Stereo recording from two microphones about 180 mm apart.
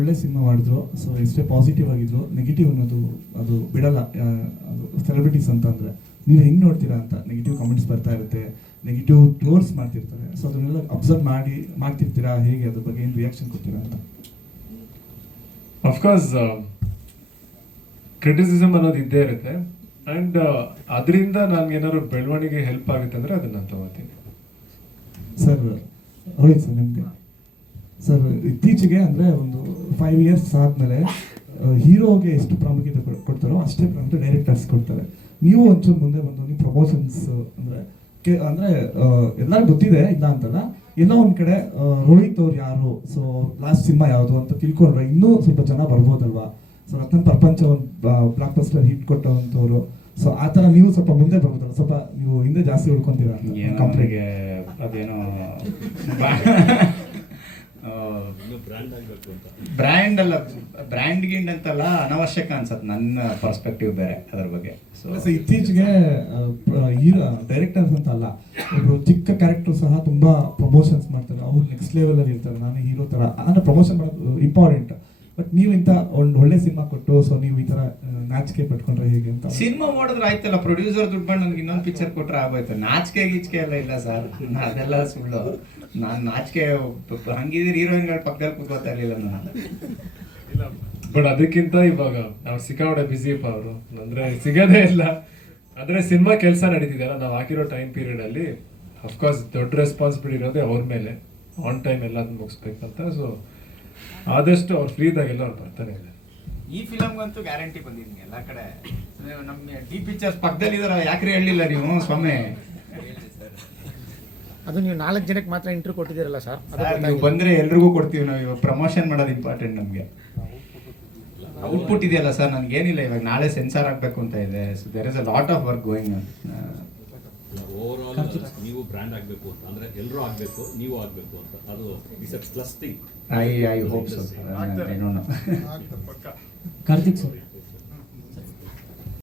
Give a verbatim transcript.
ಒಳ್ಳೆ ಸಿನಿಮಾ ಮಾಡಿದ್ರು. ಸೊ ಎಷ್ಟೇ ಪಾಸಿಟಿವ್ ಆಗಿದ್ರು, ನೆಗೆಟಿವ್ ಅನ್ನೋದು ಅದು ಬಿಡಲ್ಲ ಅದು ಸೆಲೆಬ್ರಿಟೀಸ್ ಅಂತ ಅಂದರೆ. ನೀವು ಹೆಂಗೆ ನೋಡ್ತೀರಾ ಅಂತ ನೆಗೆಟಿವ್ ಕಾಮೆಂಟ್ಸ್ ಬರ್ತಾ ಇರುತ್ತೆ, ನೆಗೆಟಿವ್ ಟ್ರೋಲ್ಸ್ ಮಾಡ್ತಿರ್ತಾರೆ. ಸೊ ಅದನ್ನೆಲ್ಲ ಅಬ್ಸರ್ವ್ ಮಾಡಿ ಮಾಡ್ತಿರ್ತೀರಾ, ಹೇಗೆ ಅದ್ರ ಬಗ್ಗೆ ಏನು ರಿಯಾಕ್ಷನ್ ಕೊಡ್ತೀರಾ ಅಂತ? ಅಫ್ಕೋರ್ಸ್ ಕ್ರಿಟಿಸಿಸಮ್ ಅನ್ನೋದು ಇದ್ದೇ ಇರುತ್ತೆ. ಆ್ಯಂಡ್ ಅದರಿಂದ ನನಗೆ ಏನಾದ್ರು ಬೆಳವಣಿಗೆ ಹೆಲ್ಪ್ ಆಗುತ್ತೆ ಅಂದರೆ ಅದನ್ನು ನಾನು ತಗೋತೀನಿ. ಸರ್ ಹೌದು ಸರ್, ನಿಮಗೆ ಸರ್ ಇತ್ತೀಚೆಗೆ ಅಂದರೆ ಒಂದು ಫೈವ್ ಇಯರ್ಸ್ ಆದಮೇಲೆ ಹೀರೋಗೆ ಎಷ್ಟು ಪ್ರಾಮುಖ್ಯತೆ ಕೊಡ್ತಾರೋ ಅಷ್ಟೇ ಪ್ರಾಮುಖ್ಯತೆ ಡೈರೆಕ್ಟರ್ಸ್ ಕೊಡ್ತಾರೆ. ನೀವು ಒಂಚೂರು ಮುಂದೆ ಬಂದು ನೀವು ಪ್ರಮೋಷನ್ಸ್ ಅಂದರೆ ಕೆ ಅಂದರೆ ಎಲ್ಲರಿಗೂ ಗೊತ್ತಿದೆ ಇಲ್ಲ ಅಂತಲ್ಲ, ಎಲ್ಲೋ ಒಂದು ಕಡೆ ರೋಹಿತ್ ಅವ್ರು ಯಾರು, ಸೊ ಲಾಸ್ಟ್ ಸಿನಿಮಾ ಯಾವುದು ಅಂತ ತಿಳ್ಕೊಂಡ್ರೆ ಇನ್ನೂ ಸ್ವಲ್ಪ ಜನ ಬರ್ಬೋದಲ್ವಾ. ಸೊ ರತ್ನ ಪ್ರಪಂಚ ಒಂದು ಬ್ಲಾಕ್ ಬಸ್ಟರ್ ಹಿಟ್ ಕೊಟ್ಟವಂಥವ್ರು. ಸೊ ಆ ಥರ ನೀವು ಸ್ವಲ್ಪ ಮುಂದೆ ಬರ್ಬೋದಲ್ಲ, ಸ್ವಲ್ಪ ನೀವು ಹಿಂದೆ ಜಾಸ್ತಿ ಉಳ್ಕೊಂತೀರಾ ಕಂಪ್ನಿಗೆ. ಅದೇನೋ ಬ್ರ್ಯಾಂಡ್ ಅಲ್ಲ, ಬ್ರ್ಯಾಂಡ್ ಗಿಂಡ್ ಅಂತಲ್ಲ, ಅನವಶ್ಯಕ ಅನ್ಸತ್ತೆ ನನ್ನ ಪರ್ಸ್ಪೆಕ್ಟಿವ್ ಬೇರೆ ಅದ್ರ ಬಗ್ಗೆ. ಸೊ ಇತ್ತೀಚೆಗೆ ಹೀರೋ ಡೈರೆಕ್ಟರ್ಸ್ ಅಂತ ಅಲ್ಲ, ಒಬ್ರು ಚಿಕ್ಕ ಕ್ಯಾರೆಕ್ಟರ್ ಸಹ ತುಂಬಾ ಪ್ರಮೋಷನ್ಸ್ ಮಾಡ್ತಾರೆ, ಅವ್ರು ನೆಕ್ಸ್ಟ್ ಲೆವೆಲ್ ಅಲ್ಲಿ ಇರ್ತಾರೆ. ನಾನು ಹೀರೋ ತರ ಅಂದ್ರೆ ಪ್ರಮೋಷನ್ ಮಾಡೋದು ಇಂಪಾರ್ಟೆಂಟ್. ಬಟ್ ನೀವು ಇಂಥ ಒಂದು ಒಳ್ಳೆ ಸಿನಿಮಾ ಕೊಟ್ಟು ಸೊ ನೀವು ಈ ತರ ನಾಚಿಕೆ ಪಟ್ಕೊಂಡ್ರೆ ಹೇಗೆ ಅಂತ? ಸಿನಿಮಾ ಮಾಡಿದ್ರೆ ಆಯ್ತಲ್ಲ, ಪ್ರೊಡ್ಯೂಸರ್ ದುಡ್ಡು ಬಂದು ನನಗೆ ಇನ್ನೊಂದು ಪಿಕ್ಚರ್ ಕೊಟ್ರೆ ಆಗೋಯ್ತು. ನಾಚಿಕೆ ಗೀಚಿಕೆ ಎಲ್ಲ ಇಲ್ಲ ಸರ್, ಅದೆಲ್ಲ ಸುಳ್ಳು. ನಾನು ನಾಚಿಕೆ ಹಂಗಿದ್ರೆ ಹೀರೋಯಿನ್ಗಳ ಪಕ್ಕದಲ್ಲಿ ಕೂತ್ಕೋತಾ ಇರಲಿಲ್ಲ ನಾನು. ಬಟ್ ಅದಕ್ಕಿಂತ ಇವಾಗ ಅವ್ರು ಸಿಕ್ಕಾಪಟ್ಟೆ ಬಿಸಿಯಪ್ಪ ಅವರು, ಅಂದ್ರೆ ಸಿಗೋದೇ ಇಲ್ಲ. ಅಂದ್ರೆ ಸಿನಿಮಾ ಕೆಲಸ ನಡೀತಿದೆಯಲ್ಲ, ನಾವು ಹಾಕಿರೋ ಟೈಮ್ ಪೀರಿಯಡ್ ಅಲ್ಲಿ ಅಫ್ಕೋರ್ಸ್ ದೊಡ್ಡ ರೆಸ್ಪಾನ್ಸಿಬಿಲಿಟಿ ಇರೋದೇ ಅವ್ರ ಮೇಲೆ, ಆನ್ ಟೈಮ್ ಎಲ್ಲದನ್ನು ಮುಗಿಸ್ಬೇಕಂತ. ಸೊ ಆದಷ್ಟು ಅವ್ರು ಫ್ರೀ ಇದ್ದಾಗೆಲ್ಲ ಅವ್ರು ಬರ್ತಾನೆ ಇದೆ. ಈ ಫಿಲಮ್ಗಂತೂ ಗ್ಯಾರಂಟಿ ಬಂದಿದ್ದೀನಿ ಎಲ್ಲ ಕಡೆ. ನಮ್ಮ ಡಿ ಪಿಕ್ಚರ್ಸ್ ಪಕ್ಕದಲ್ಲಿ ಇದಾರ, ಯಾಕ್ರಿ ಹೇಳಿಲ್ಲ ನೀವು ಸ್ವಾಮಿ? ಅದು ನೀವು ನಾಲ್ಕು ಜನಕ್ಕೆ ಮಾತ್ರ ಇಂಟರ್ವ್ಯೂ ಕೊಟ್ಟಿದ್ದೀರಲ್ಲ ಸರ್, ನೀವು ಬಂದರೆ ಎಲ್ರಿಗೂ ಕೊಡ್ತೀವಿ ನಾವು. ಇವಾಗ ಪ್ರಮೋಷನ್ ಮಾಡೋದು ಇಂಪಾರ್ಟೆಂಟ್ ನಮಗೆ. ಔಟ್ಪುಟ್ ಇದೆಯಲ್ಲ ಸರ್, ನನಗೇನಿಲ್ಲ ಇವಾಗ ನಾಳೆ ಸೆನ್ಸಾರ್ ಆಗಬೇಕು ಅಂತ ಇದೆ. So there is a lot of work going on. Over all ನೀವು ಬ್ರ್ಯಾಂಡ್ ಆಗಬೇಕು ಅಂತ ಅಂದರೆ ಎಲ್ಲರೂ ಆಗಬೇಕು, ನೀವು ಆಗಬೇಕು ಅಂತ, ಅದು is a plus thing. I I hope so. Karthik sir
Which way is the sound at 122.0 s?
65° left (ahead or behind).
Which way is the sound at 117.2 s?
65° left (ahead or behind).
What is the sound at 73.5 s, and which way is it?
A man's voice, 65° left (ahead or behind).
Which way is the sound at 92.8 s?
65° left (ahead or behind).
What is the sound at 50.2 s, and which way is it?
Speech, 65° left (ahead or behind).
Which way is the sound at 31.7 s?
65° left (ahead or behind).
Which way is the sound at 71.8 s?
65° left (ahead or behind).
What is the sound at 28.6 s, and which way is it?
Speech, 65° left (ahead or behind).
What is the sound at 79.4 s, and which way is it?
A man's voice, 65° left (ahead or behind).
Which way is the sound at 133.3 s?
60° left (ahead or behind).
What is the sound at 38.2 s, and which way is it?
Speech, 65° left (ahead or behind).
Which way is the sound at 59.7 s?
70° left (ahead or behind).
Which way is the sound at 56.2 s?
70° left (ahead or behind).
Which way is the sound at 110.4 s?
65° left (ahead or behind).